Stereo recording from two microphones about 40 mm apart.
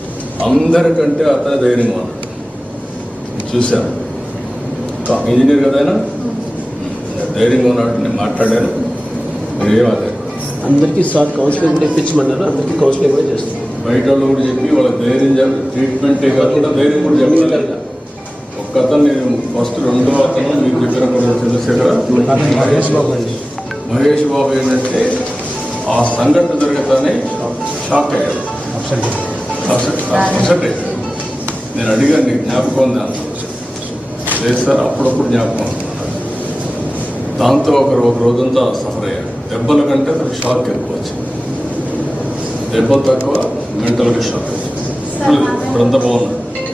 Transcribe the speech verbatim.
అందరికంటే అతనే ధైర్యంగా ఉన్నాడు. చూశాను, ఇంజనీర్ కదా ఆయన, ధైర్యంగా ఉన్నాడు. నేను మాట్లాడాను, ఏమాదే అందరికీ సార్ కౌన్సిలింగ్ కూడా ఇప్పించమన్నారు. అందరికీ కౌన్సిలింగ్ కూడా చేస్తాను. బయట వాళ్ళు కూడా చెప్పి వాళ్ళకి ధైర్యం, ట్రీట్మెంటే కాకుండా ధైర్యం కూడా చెప్పాలి. ఒక్క అతను నేను ఫస్ట్ రెండో అతను మీకు చెప్పిన కూడా చంద్రశేఖర మహేష్ బాబు మహేష్ బాబు ఏంటంటే ఆ సంఘటన జరగతానే షాక్ అయ్యాడు, అప్సెట్ అయ్యాడు. నేను అడిగాను, నీకు జ్ఞాపకం ఉంది అన్న. లేదు సార్, అప్పుడప్పుడు జ్ఞాపకం ఉంది. దాంతో ఒకరు ఒక రోజంతా సఫర్ అయ్యాడు. దెబ్బల కంటే అతనికి షాక్ ఎక్కువ వచ్చింది. దెబ్బలు తక్కువ, మెంటల్గా షాక్ వచ్చింది. ఇప్పుడంతా బాగున్నాడు.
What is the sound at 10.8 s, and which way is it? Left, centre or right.
Speech, left.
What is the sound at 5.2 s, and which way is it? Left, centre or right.
A man's voice, centre.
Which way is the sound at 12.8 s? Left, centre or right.
Left.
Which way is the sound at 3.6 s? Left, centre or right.
Left.